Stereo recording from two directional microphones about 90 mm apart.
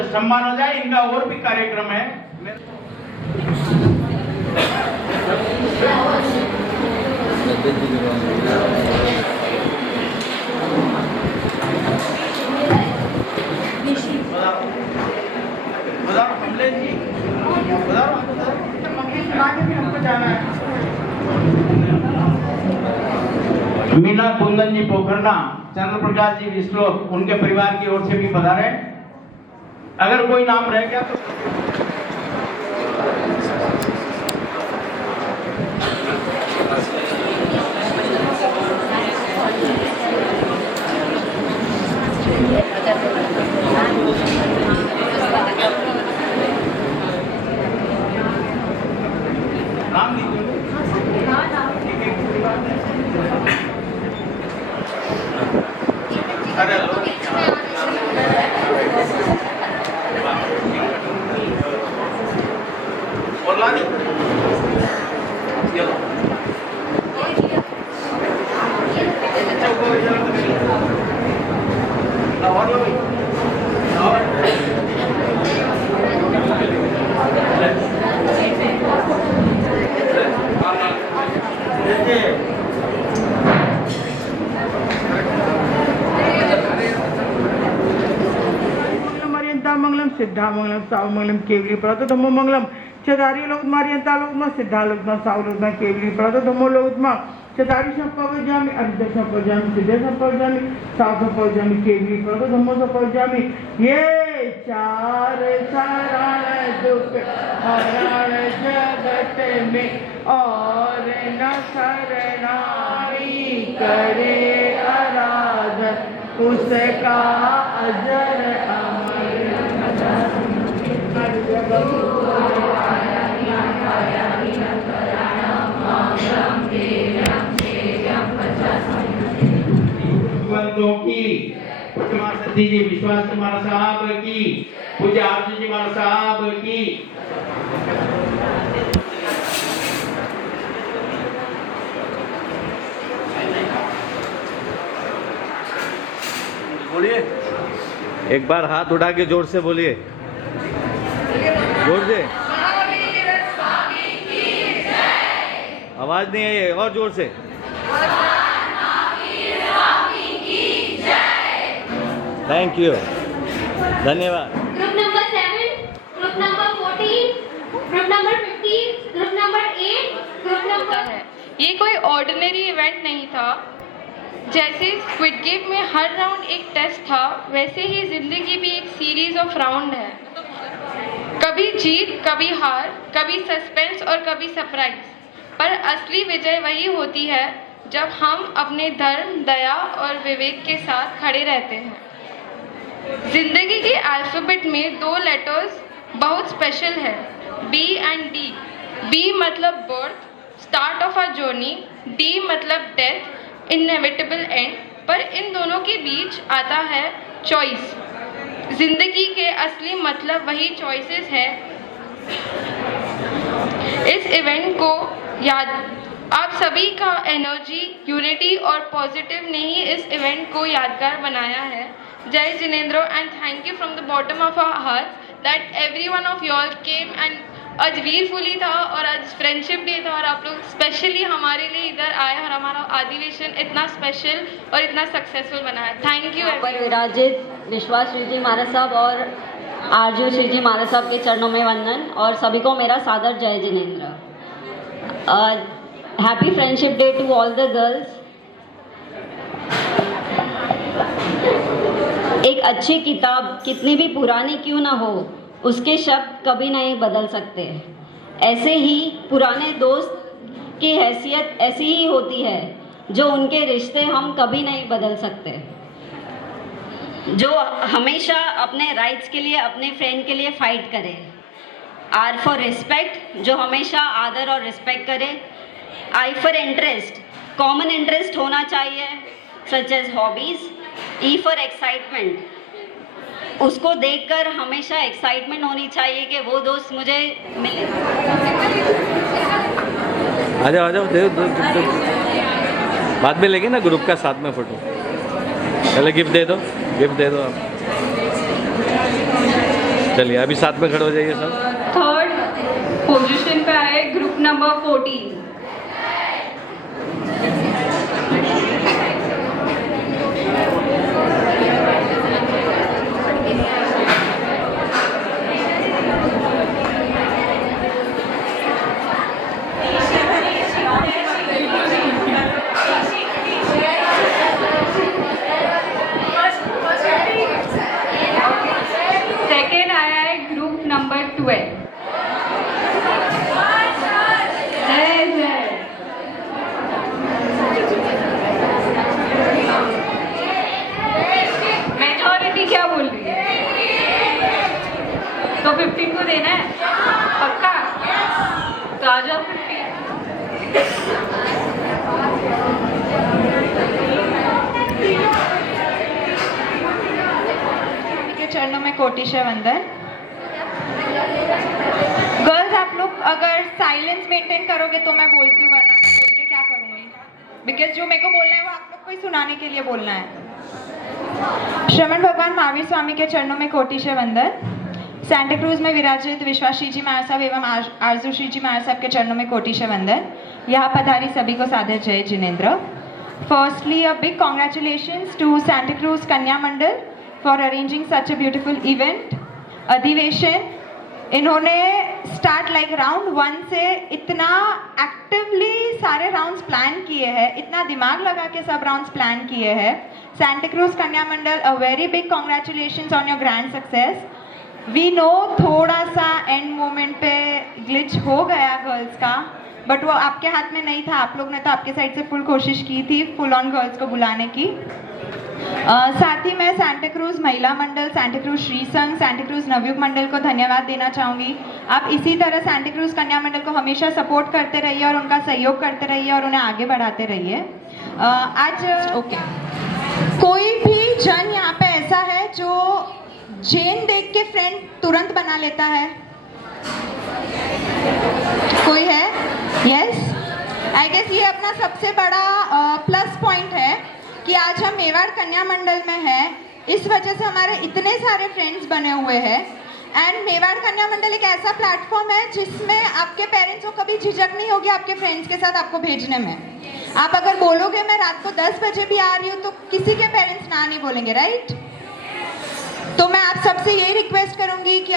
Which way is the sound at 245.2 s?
65° left (ahead or behind).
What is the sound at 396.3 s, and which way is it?
A woman's voice, 25° left (ahead or behind).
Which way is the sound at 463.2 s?
60° left (ahead or behind).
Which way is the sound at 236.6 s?
50° left (ahead or behind).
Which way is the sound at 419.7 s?
30° left (ahead or behind).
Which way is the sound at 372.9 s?
35° left (ahead or behind).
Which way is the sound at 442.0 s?
65° left (ahead or behind).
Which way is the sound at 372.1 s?
30° left (ahead or behind).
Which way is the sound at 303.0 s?
20° left (ahead or behind).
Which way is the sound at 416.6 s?
45° left (ahead or behind).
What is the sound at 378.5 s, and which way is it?
A woman's voice, 35° left (ahead or behind).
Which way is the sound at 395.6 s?
20° left (ahead or behind).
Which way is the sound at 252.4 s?
65° left (ahead or behind).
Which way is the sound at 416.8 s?
25° left (ahead or behind).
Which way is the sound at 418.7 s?
30° left (ahead or behind).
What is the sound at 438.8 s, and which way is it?
A woman's voice, 65° left (ahead or behind).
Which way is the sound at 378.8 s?
25° left (ahead or behind).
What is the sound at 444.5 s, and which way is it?
A woman's voice, 65° left (ahead or behind).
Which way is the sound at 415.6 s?
30° left (ahead or behind).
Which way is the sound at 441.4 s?
70° left (ahead or behind).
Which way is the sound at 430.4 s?
60° left (ahead or behind).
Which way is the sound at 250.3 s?
60° left (ahead or behind).